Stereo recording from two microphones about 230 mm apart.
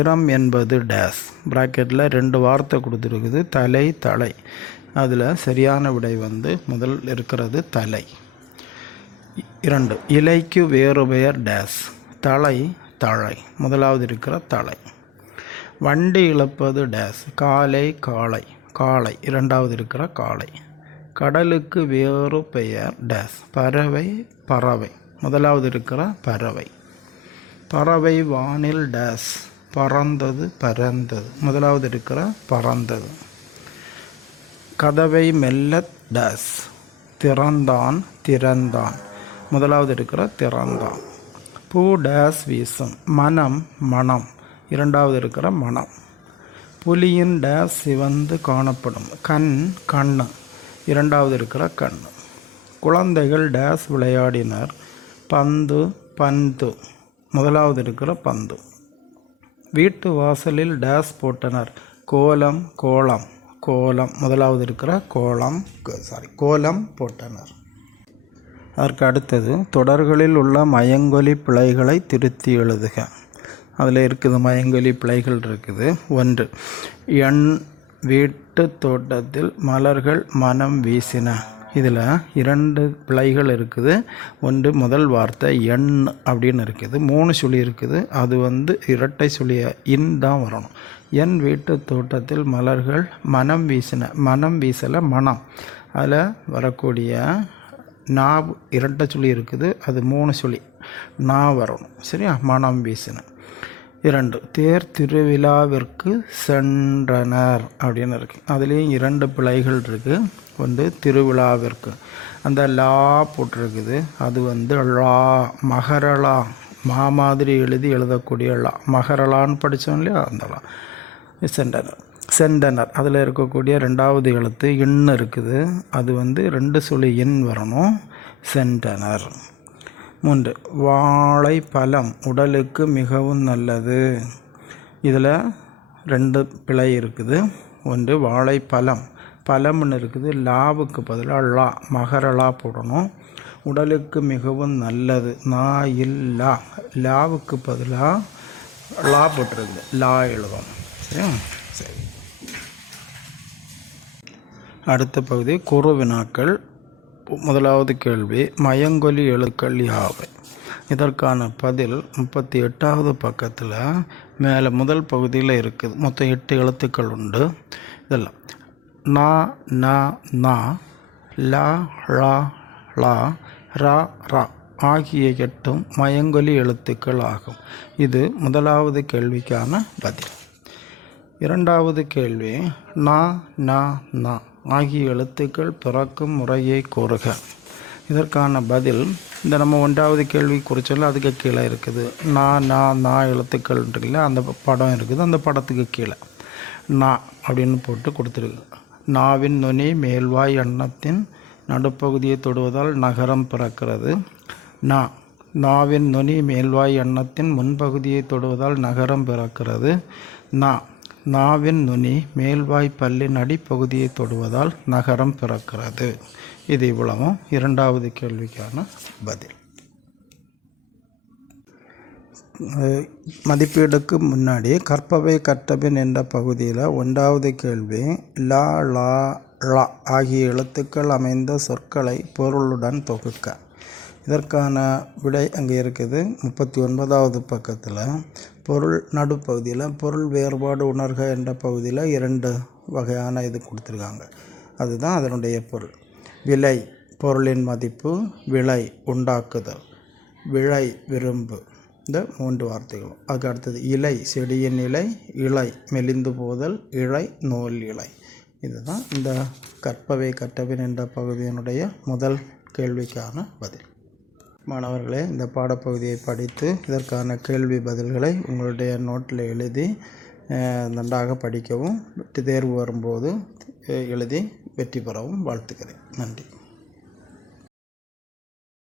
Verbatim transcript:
திறம் என்பது டேஸ் ப்ராக்கெட்டில் ரெண்டு வார்த்தை கொடுத்துருக்குது, தலை தலை. அதில் சரியான விடை வந்து முதல் இருக்கிறது தலை. இரண்டு, இலைக்கு வேறு பெயர் டேஸ், தலை தழை. முதலாவது இருக்கிற தலை. வண்டி இழப்பது டேஸ், காலை காளை, காளை. இரண்டாவது இருக்கிற காளை. கடலுக்கு வேறு பெயர் டேஸ், பறவை பறவை. முதலாவது இருக்கிற பறவை. பறவை வானில் டேஸ், பறந்தது பறந்தது. முதலாவது இருக்கிற பறந்தது. கதவை மெல்ல டேஸ், திறந்தான் திறந்தான். முதலாவது இருக்கிற திறந்தான். பூ டேஸ் வீசும், மனம் மனம். இரண்டாவது இருக்கிற மனம். புலியின் டேஸ் சிவந்து காணப்படும், கண் கண்ணு. இரண்டாவது இருக்கிற கண். குழந்தைகள் டேஸ் விளையாடினர், பந்து பந்து. முதலாவது இருக்கிற பந்து. வீட்டு வாசலில் டேஸ் போட்டனர், கோலம் கோலம் கோலம். முதலாவது இருக்கிற கோலம் சாரி கோலம் போட்டனர். அதற்கு அடுத்தது தொடர்களில் உள்ள மயங்கொலி பிழைகளை திருத்தி எழுதுக. அதில் இருக்குது மயங்கொலி பிழைகள் இருக்குது. ஒன்று, என் வீட்டு தோட்டத்தில் மலர்கள் மனம் வீசின. இதில் இரண்டு பிழைகள் இருக்குது. ஒன்று முதல் வார்த்தை எண் அப்படின்னு இருக்குது, மூணு சுழி இருக்குது. அது வந்து இரட்டை சுழிய இன் தான் வரணும். என் வீட்டு தோட்டத்தில் மலர்கள் மனம் வீசின, மனம் வீசலை மனம். அதில் வரக்கூடிய நா இரட்டை சுழி இருக்குது, அது மூணு சுழி நா வரணும். சரியா, மனம் வீசின. இரண்டு, தேர் திருவிழாவிற்கு சென்றனர் அப்படின்னு இருக்குது. அதுலேயும் இரண்டு பிழைகள் இருக்குது. வந்து திருவிழாவிற்கு அந்த லா போட்டிருக்குது, அது வந்து லா மகரலா, மா மாதிரி எழுதி எழுதக்கூடிய லா, மகரலான்னு படித்தோம் இல்லையா, அந்த லா. சென்றனர் சென்றனர் அதில் இருக்கக்கூடிய ரெண்டாவது எழுத்து இன்னு இருக்குது, அது வந்து ரெண்டு சுழி இன் வரணும். சென்றனர். மூன்று, வாழைப்பழம் உடலுக்கு மிகவும் நல்லது. இதில் ரெண்டு பிழை இருக்குது. ஒன்று வாழைப்பழம், பழம்னு இருக்குது, லாவுக்கு பதிலாக லா மகரலா போடணும். உடலுக்கு மிகவும் நல்லது, நா இல்லா, லாவுக்கு பதிலாக லா போட்டிருக்குது, லா எழுதும். சரியா, சரி. அடுத்த பகுதி குறு வினாக்கள். முதலாவது கேள்வி, மயங்கொலி எழுத்துக்கள் யாவை? இதற்கான பதில் முப்பத்தி எட்டாவது பக்கத்தில் மேலே முதல் பகுதியில் இருக்குது. மொத்தம் எட்டு எழுத்துக்கள் உண்டு. இதெல்லாம் நா நா நா, லா லா லா, ரா ரா ஆகிய எட்டும் மயங்கொலி எழுத்துக்கள் ஆகும். இது முதலாவது கேள்விக்கான பதில். இரண்டாவது கேள்வி, நா நா நா ஆகிய எழுத்துக்கள் பிறக்கும் முறையை கூறுக. இதற்கான பதில் இந்த நம்ம ஒன்றாவது கேள்வி குறிச்சொல்ல அதுக்கு கீழே இருக்குது. நா நா நா எழுத்துக்கள் இருக்குல்ல, அந்த படம் இருக்குது, அந்த படத்துக்கு கீழே நா அப்படின்னு போட்டு கொடுத்துருக்கு. நாவின் நுனி மேல்வாய் அன்னத்தின் நடுப்பகுதியை தொடுவதால் நகரம் பிறக்கிறது. நா நாவின் நுனி மேல்வாய் அன்னத்தின் முன்பகுதியை தொடுவதால் நகரம் பிறக்கிறது. நா நாவின் நுனி மேல்வாய் பல்லின் அடிப்பகுதியை தொடுவதால் நகரம் பிறக்கிறது. இது இவ்வளவும் இரண்டாவது கேள்விக்கான பதில். மதிப்பீடுக்கு முன்னாடி கற்பவை கற்றபின் என்ற பகுதியில் ஒன்றாவது கேள்வி, லா லா லா ஆகிய எழுத்துக்கள் அமைந்த சொற்களை பொருளுடன் தொகுக்க. இதற்கான விடை அங்கே இருக்குது. முப்பத்தி ஒன்பதாவது பக்கத்தில் பொருள் நடுப்பகுதியில் பொருள் வேறுபாடு உணர்க என்ற பகுதியில் இரண்டு வகையான இது கொடுத்துருக்காங்க. அதுதான் அதனுடைய பொருள். விலை பொருளின் மதிப்பு, விலை உண்டாக்குதல், விளை விரும்பு, இந்த மூன்று வார்த்தைகளும். அதுக்கு அடுத்தது இலை செடியின் இலை, இலை மெலிந்து போதல், இழை நூல் இலை. இதுதான் இந்த கற்பவை கற்றபின் என்ற பகுதியினுடைய முதல் கேள்விக்கான பதில். மாணவர்களே, இந்த பாடப்பகுதியை படித்து இதற்கான கேள்வி பதில்களை உங்களுடைய நோட்டில் எழுதி நன்றாக படிக்கவும், தேர்வு வரும்போது எழுதி வெற்றி பெறவும் வாழ்த்துக்கிறேன். நன்றி.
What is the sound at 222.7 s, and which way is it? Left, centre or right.
Speech, left.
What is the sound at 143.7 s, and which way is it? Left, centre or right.
A man's voice, left.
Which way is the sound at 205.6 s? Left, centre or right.
Left.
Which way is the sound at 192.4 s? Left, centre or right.
Left.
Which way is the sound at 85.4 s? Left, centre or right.
Left.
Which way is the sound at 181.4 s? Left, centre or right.
Left.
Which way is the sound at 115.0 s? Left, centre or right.
Left.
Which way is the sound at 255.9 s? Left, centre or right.
Centre.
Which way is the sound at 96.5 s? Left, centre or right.
Left.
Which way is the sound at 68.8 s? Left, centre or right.
Left.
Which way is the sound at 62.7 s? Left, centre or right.
Left.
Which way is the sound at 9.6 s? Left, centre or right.
Left.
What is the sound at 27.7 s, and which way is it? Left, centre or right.
Speech, left.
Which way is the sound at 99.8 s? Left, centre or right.
Left.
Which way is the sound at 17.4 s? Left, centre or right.
Left.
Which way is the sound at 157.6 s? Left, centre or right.
Left.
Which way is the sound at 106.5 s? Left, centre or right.
Left.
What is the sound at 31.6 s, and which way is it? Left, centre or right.
Speech, left.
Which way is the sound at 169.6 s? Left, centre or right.
Left.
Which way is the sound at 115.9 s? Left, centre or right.
Left.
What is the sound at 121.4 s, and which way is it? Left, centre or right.
A man's voice, left.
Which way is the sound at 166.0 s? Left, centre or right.
Left.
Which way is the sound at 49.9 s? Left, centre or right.
Left.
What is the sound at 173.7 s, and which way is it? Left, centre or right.
Speech, left.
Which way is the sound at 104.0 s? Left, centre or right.
Left.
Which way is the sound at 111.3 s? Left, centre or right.
Left.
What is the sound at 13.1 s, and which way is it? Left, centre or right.
Speech, left.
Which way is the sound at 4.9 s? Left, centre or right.
Left.